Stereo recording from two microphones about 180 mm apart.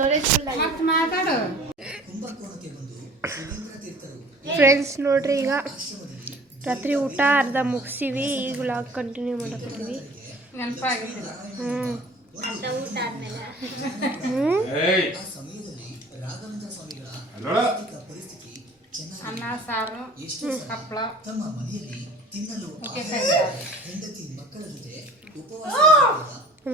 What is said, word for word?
Friends ನೋಡ್ರಿ, ಈಗ ರಾತ್ರಿ ಊಟ ಅರ್ಧ ಮುಗಿಸಿವಿ. ಈಗ ವ್ಲಾಗ್ ಕಂಟಿನ್ಯೂ ಮಾಡಕತ್ತೀವಿ. ಹ್ಞೂ ಅನ್ನ ಸಾರು ಹಪ್ಪಳ ತಿನ್ನಲು ಹೆಂಡತಿ ಮಕ್ಕಳ ಜೊತೆ ಉಪವಾಸ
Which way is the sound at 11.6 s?
5° right (ahead or behind).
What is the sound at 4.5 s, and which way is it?
Speech, 15° right (ahead or behind).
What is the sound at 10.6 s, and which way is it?
A woman's voice, 10° left (ahead or behind).